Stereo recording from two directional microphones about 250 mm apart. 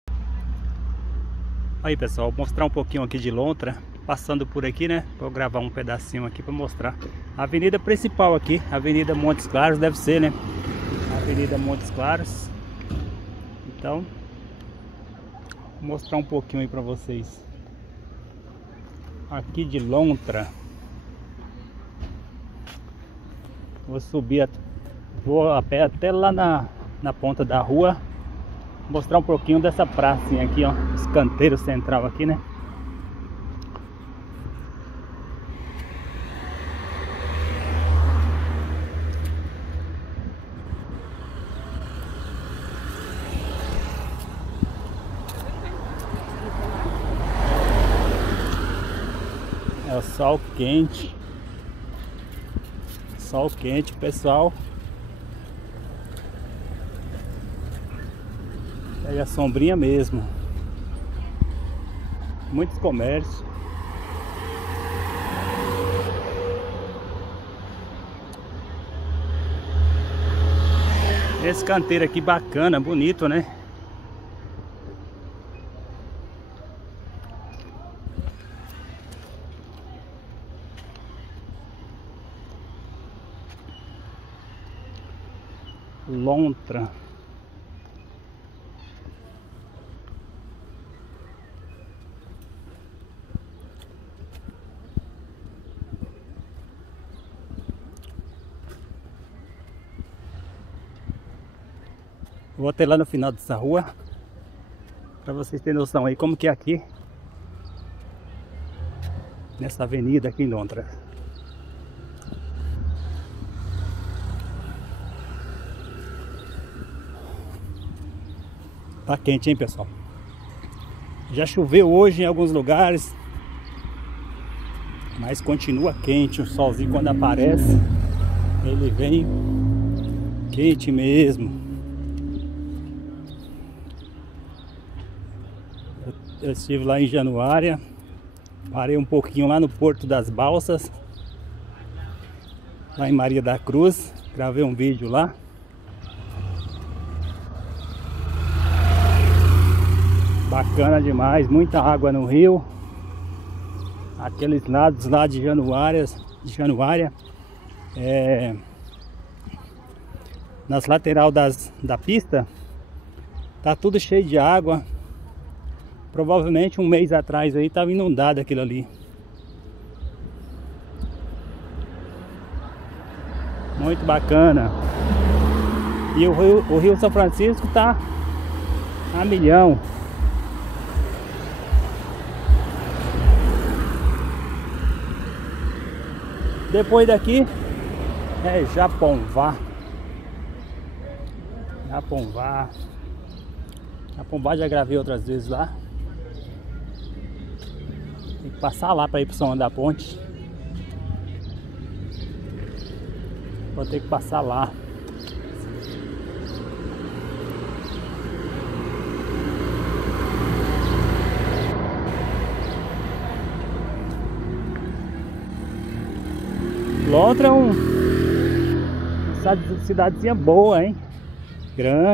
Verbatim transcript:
Aí pessoal, vou mostrar um pouquinho aqui de Lontra, passando por aqui, né? Vou gravar um pedacinho aqui para mostrar a avenida principal aqui, Avenida Montes Claros, deve ser, né? Avenida Montes Claros. Então, vou mostrar um pouquinho aí para vocês aqui de Lontra. Vou subir, vou a pé até lá na, na ponta da rua, mostrar um pouquinho dessa pracinha aqui, ó, esse canteiro central aqui, né? É o sol quente. Sol quente, pessoal. É a sombrinha mesmo. Muitos comércios. Esse canteiro aqui bacana, bonito, né? Lontra. Vou até lá no final dessa rua para vocês terem noção aí como que é aqui nessa avenida aqui em Lontra. Tá quente, hein, pessoal? Já choveu hoje em alguns lugares, mas continua quente. O solzinho quando aparece, ele vem quente mesmo. Eu estive lá em Januária, parei um pouquinho lá no Porto das Balsas, lá em Maria da Cruz, gravei um vídeo lá. Bacana demais, muita água no rio. Aqueles lados lá de Januária, de Januária é, nas lateral das, da pista, tá tudo cheio de água. Provavelmente um mês atrás aí estava inundado aquilo ali. Muito bacana. E o rio, o rio São Francisco tá a milhão. Depois daqui é Japonvá. Japonvá. Japonvá já gravei outras vezes lá. Tem que passar lá para ir pro São João da Ponte. Vou ter que passar lá. Lontra é um, uma cidadezinha boa, hein? Grande.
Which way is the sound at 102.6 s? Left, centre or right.
Centre.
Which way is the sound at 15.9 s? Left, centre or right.
Centre.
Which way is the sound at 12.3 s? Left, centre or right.
Right.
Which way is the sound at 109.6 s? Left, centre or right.
Centre.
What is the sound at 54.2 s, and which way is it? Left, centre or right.
Speech, right.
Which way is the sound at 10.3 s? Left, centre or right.
Right.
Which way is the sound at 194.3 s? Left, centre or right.
Centre.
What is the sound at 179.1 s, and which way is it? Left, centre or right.
Speech, centre.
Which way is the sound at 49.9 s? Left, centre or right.
Centre.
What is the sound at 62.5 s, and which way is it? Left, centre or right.
Speech, centre.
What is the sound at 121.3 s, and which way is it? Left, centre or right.
A man's voice, right.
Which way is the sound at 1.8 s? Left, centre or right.
Centre.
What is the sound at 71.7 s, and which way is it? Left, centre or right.
A man's voice, centre.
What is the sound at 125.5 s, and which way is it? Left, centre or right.
Speech, centre.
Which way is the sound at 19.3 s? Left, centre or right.
Centre.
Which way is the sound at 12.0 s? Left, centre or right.
Centre.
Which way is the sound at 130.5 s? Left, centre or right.
Centre.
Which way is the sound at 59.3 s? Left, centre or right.
Centre.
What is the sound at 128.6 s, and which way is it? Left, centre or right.
Speech, centre.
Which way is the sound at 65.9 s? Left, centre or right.
Left.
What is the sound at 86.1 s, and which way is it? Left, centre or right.
Bee, centre.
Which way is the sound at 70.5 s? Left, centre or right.
Centre.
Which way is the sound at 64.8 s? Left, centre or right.
Centre.